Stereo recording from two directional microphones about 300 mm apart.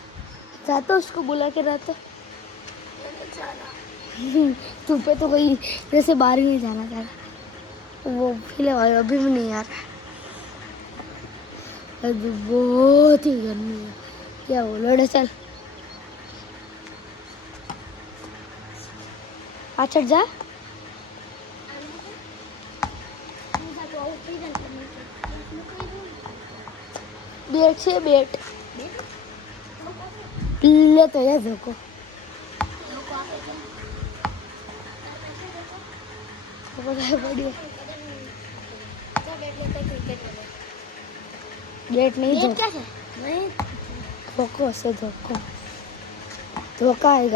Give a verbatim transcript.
जाता उसको बुला के रहता धूप पे तो कोई जैसे बाहर ही नहीं जाना चाह रहा। वो फिलहाल अभी भी नहीं यार, अभी बहुत ही गर्मी है, क्या बोलो। चल पाछड़ जा। बेट से बेट ले तो यार देखो बढ़िया बेट नहीं, धोखा नहीं, धोखा से धोखा धोखा आएगा।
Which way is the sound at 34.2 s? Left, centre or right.
Centre.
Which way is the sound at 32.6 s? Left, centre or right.
Centre.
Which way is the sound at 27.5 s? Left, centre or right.
Centre.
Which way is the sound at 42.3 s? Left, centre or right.
Centre.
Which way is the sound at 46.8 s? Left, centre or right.
Left.